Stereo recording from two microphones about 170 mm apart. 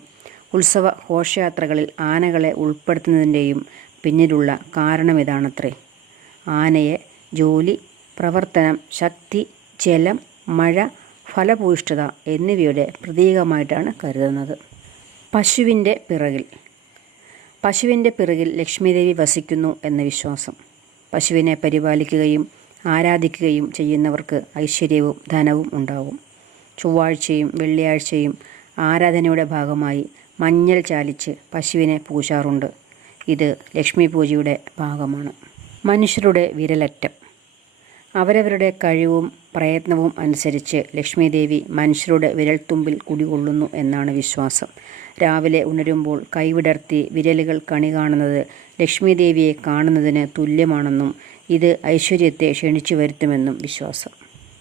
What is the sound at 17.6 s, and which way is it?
Speech, 45° right (ahead or behind).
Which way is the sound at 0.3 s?
50° right (ahead or behind).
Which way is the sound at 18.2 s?
45° right (ahead or behind).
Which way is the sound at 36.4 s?
40° right (ahead or behind).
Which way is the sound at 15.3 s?
40° right (ahead or behind).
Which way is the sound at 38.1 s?
45° right (ahead or behind).